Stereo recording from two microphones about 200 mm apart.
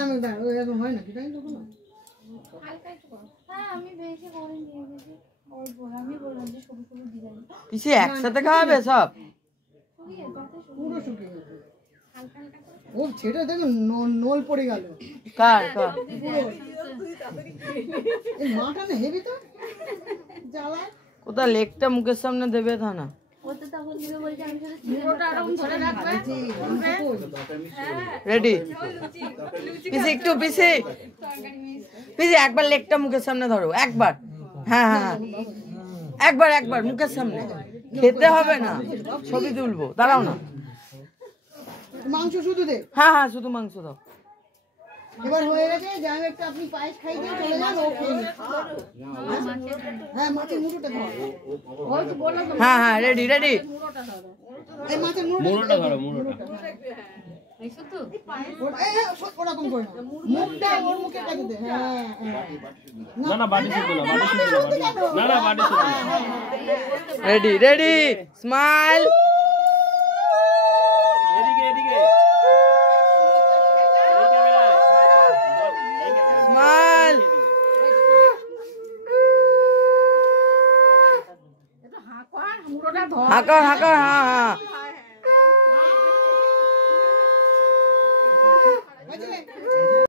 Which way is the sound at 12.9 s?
55° right (ahead or behind).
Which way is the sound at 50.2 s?
45° right (ahead or behind).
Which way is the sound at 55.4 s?
40° left (ahead or behind).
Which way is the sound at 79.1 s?
55° right (ahead or behind).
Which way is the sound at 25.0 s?
55° right (ahead or behind).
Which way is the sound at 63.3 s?
20° left (ahead or behind).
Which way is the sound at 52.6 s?
Centre (ahead or behind).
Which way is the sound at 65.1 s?
35° left (ahead or behind).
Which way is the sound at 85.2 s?
60° right (ahead or behind).